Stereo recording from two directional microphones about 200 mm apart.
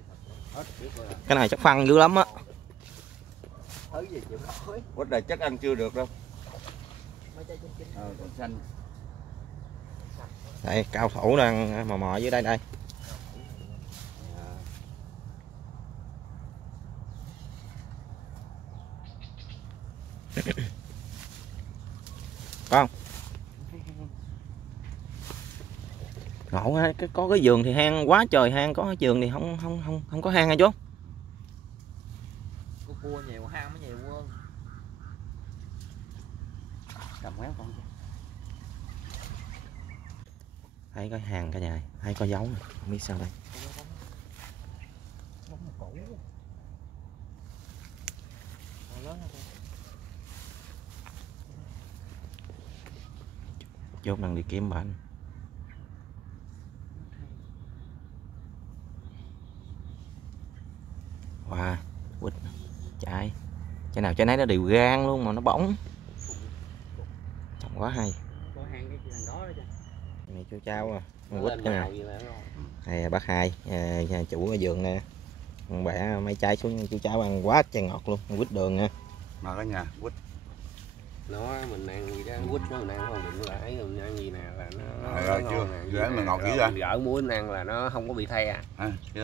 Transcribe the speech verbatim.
Cái này chắc phăng dữ lắm á. Quýt này chắc ăn chưa được đâu. Ờ, còn xanh. Đây cao thủ đang mò mò dưới đây đây. Có không? Ngộ ha, cái có cái vườn thì hang quá trời hang, có cái vườn thì không không không không có hang hay chú. Có cua nhiều, hang mới nhiều hơn. Cầm quéo con. Thấy có hàng cả nhà này, thấy có dấu này, không biết sao đây. Chốt đang đi kiếm bạn. Wow, quýt trái. Trái nào trái nấy nó đều gan luôn mà nó bóng. Trông quá hay. Có hang cái thằng đó đó chứ. Cái này chú cháu à, quýt cái nào. Này bác Hai, nhà chủ ở vườn nè. Bẻ mấy trái xuống chú cháu ăn quá trời ngọt luôn, quýt đường nha. Mà cả nhà quýt. Nó mình ăn gì đó quýt nó mình ăn không định lại rồi ăn gì nè là nó. Rồi chưa, nè, mà ngọt dữ vậy. Vợ muối ăn là nó không có bị thay à. À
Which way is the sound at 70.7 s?
10° left (ahead or behind).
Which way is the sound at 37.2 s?
25° left (ahead or behind).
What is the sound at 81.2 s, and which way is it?
Speech, 30° left (ahead or behind).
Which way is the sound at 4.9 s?
15° left (ahead or behind).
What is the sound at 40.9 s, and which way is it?
Speech, 5° left (ahead or behind).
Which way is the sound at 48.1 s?
5° right (ahead or behind).